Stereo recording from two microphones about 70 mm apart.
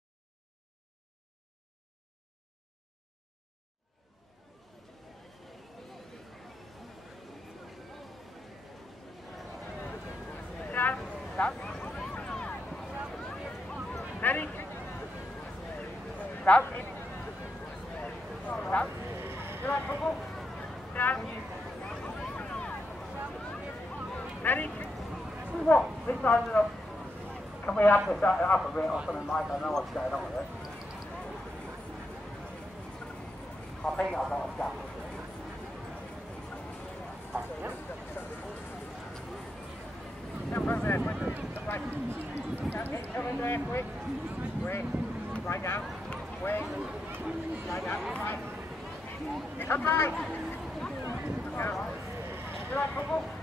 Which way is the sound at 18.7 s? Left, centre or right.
Centre.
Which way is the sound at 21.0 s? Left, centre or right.
Left.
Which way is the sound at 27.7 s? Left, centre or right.
Left.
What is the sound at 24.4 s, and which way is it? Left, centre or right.
Speech, left.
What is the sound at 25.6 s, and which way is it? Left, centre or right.
Speech, centre.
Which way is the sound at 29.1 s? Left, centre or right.
Centre.